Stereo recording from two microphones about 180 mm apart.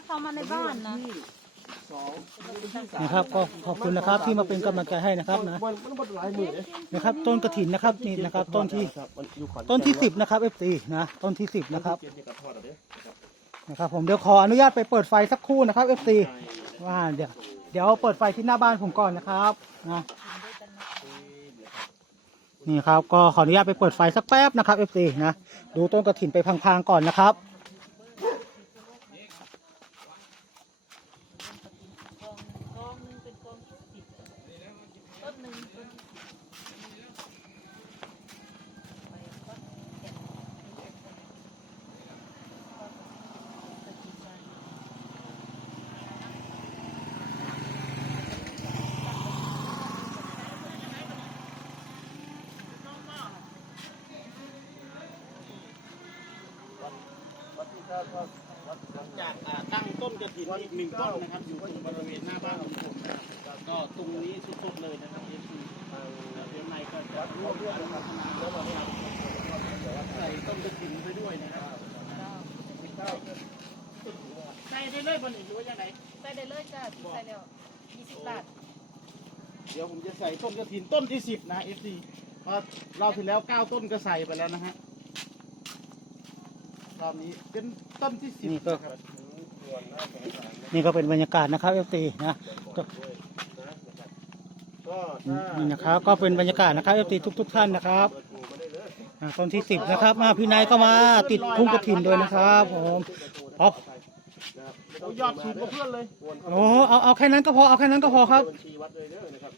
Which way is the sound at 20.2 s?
5° left (ahead or behind).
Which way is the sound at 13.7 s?
25° right (ahead or behind).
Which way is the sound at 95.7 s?
30° right (ahead or behind).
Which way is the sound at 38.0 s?
5° right (ahead or behind).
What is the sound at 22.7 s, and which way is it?
Speech, 20° right (ahead or behind).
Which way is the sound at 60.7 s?
50° left (ahead or behind).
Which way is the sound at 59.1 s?
20° left (ahead or behind).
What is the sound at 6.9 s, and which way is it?
Speech, 35° right (ahead or behind).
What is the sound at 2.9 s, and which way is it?
Speech, 30° right (ahead or behind).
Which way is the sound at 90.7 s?
15° right (ahead or behind).